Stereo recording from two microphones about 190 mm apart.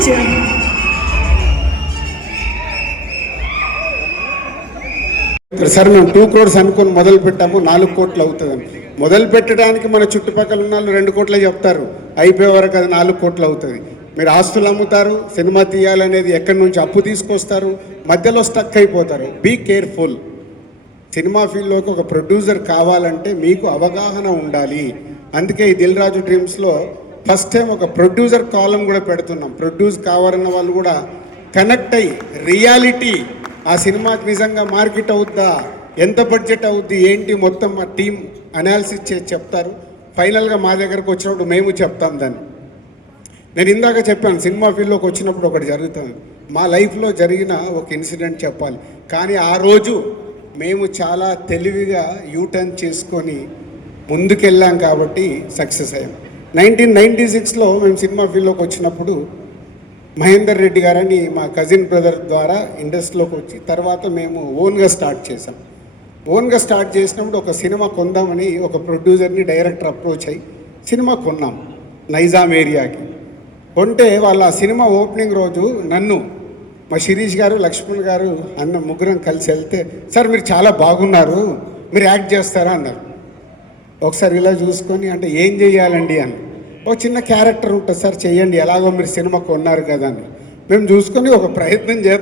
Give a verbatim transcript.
Sir మేము two crores అనుకుని మొదలు పెట్టాము, నాలుగు కోట్లు అవుతుందని. మొదలు పెట్టడానికి మన చుట్టుపక్కల ఉన్న వాళ్ళు రెండు కోట్లే చెప్తారు, అయిపోయే వరకు అది నాలుగు కోట్లు అవుతుంది. మీరు ఆస్తులు అమ్ముతారు, సినిమా తీయాలనేది ఎక్కడి నుంచి అప్పు తీసుకొస్తారు, మధ్యలో స్టక్ అయిపోతారు. Be careful. సినిమా ఫీల్డ్లోకి ఒక ప్రొడ్యూసర్ కావాలంటే మీకు అవగాహన ఉండాలి. అందుకే ఈ దిల్ రాజు డ్రీమ్స్లో ఫస్ట్ టైం ఒక ప్రొడ్యూసర్ కాలం కూడా పెడుతున్నాం. ప్రొడ్యూస్ కావాలన్న వాళ్ళు కూడా కనెక్ట్ అయ్యి రియాలిటీ, ఆ సినిమాకి నిజంగా మార్కెట్ అవుద్దా, ఎంత బడ్జెట్ అవుద్ది, ఏంటి మొత్తం మా టీం అనాలిసిస్ చేసి చెప్తారు. ఫైనల్గా మా దగ్గరకు వచ్చినప్పుడు మేము చెప్తాం దాన్ని. నేను ఇందాక చెప్పాను, సినిమా ఫీల్డ్లోకి వచ్చినప్పుడు ఒకటి జరుగుతుంది. మా లైఫ్లో జరిగిన ఒక ఇన్సిడెంట్ చెప్పాలి. కానీ ఆ రోజు మేము చాలా తెలివిగా యూటర్న్ చేసుకొని ముందుకెళ్ళాం కాబట్టి సక్సెస్ అయ్యాం. నైన్టీన్ నైంటీ సిక్స్లో మేము సినిమా ఫీల్డ్లోకి వచ్చినప్పుడు మహేందర్ రెడ్డి గారని మా కజిన్ బ్రదర్ ద్వారా ఇండస్ట్రీలోకి వచ్చి తర్వాత మేము ఓన్గా స్టార్ట్ చేసాం. ఓన్గా స్టార్ట్ చేసినప్పుడు ఒక సినిమా కొందామని ఒక ప్రొడ్యూసర్ని డైరెక్టర్ అప్రోచ్ అయ్యి సినిమా కొన్నాం నైజాం ఏరియాకి. కొంటే వాళ్ళ ఆ సినిమా ఓపెనింగ్ రోజు నన్ను, మా శిరీష్ గారు, లక్ష్మణ్ గారు అన్న ముగ్గురం కలిసి వెళ్తే, సార్ మీరు చాలా బాగున్నారు, మీరు యాక్ట్ చేస్తారా అన్నారు. ఒకసారి ఇలా చూసుకొని, అంటే ఏం చెయ్యాలండి అని. ఒక చిన్న క్యారెక్టర్ ఉంటుంది సార్, చెయ్యండి, ఎలాగో మీరు సినిమా కొన్నారు కదా అని. మేము చూసుకొని ఒక ప్రయత్నం చేస్తాం.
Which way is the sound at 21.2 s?
90° left.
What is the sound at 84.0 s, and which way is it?
A woman's voice, 85° left.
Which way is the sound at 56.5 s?
75° left (ahead or behind).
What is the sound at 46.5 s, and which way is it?
A man's voice, 90° left.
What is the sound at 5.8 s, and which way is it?
Speech, 55° left (ahead or behind).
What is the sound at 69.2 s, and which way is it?
A woman's voice, 80° left.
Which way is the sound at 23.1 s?
90° left.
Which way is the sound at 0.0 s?
45° left (ahead or behind).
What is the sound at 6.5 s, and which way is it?
A man's voice, 90° left.